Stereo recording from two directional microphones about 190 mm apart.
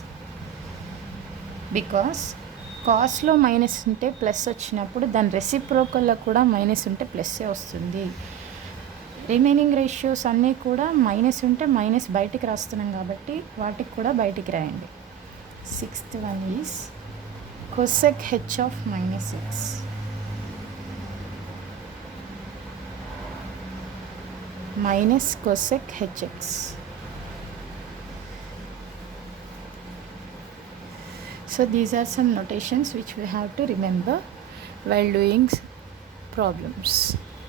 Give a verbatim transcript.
Because కాస్ట్లో minus ఉంటే plus వచ్చినప్పుడు దాని రెసిప్రోకల్లో కూడా మైనస్ ఉంటే ప్లస్సే వస్తుంది. రిమైనింగ్ రేషియోస్ అన్నీ కూడా మైనస్ ఉంటే మైనస్ బయటికి రాస్తున్నాం కాబట్టి వాటికి కూడా బయటికి రాయండి. Sixth one is cosec H of minus X. Minus cosec HX. So these are some notations which we have to remember while doing problems.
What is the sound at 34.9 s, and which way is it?
Speech, 55° right (ahead or behind).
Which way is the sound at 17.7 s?
45° right (ahead or behind).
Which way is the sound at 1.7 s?
40° right (ahead or behind).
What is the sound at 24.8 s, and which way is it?
A woman's voice, 45° right (ahead or behind).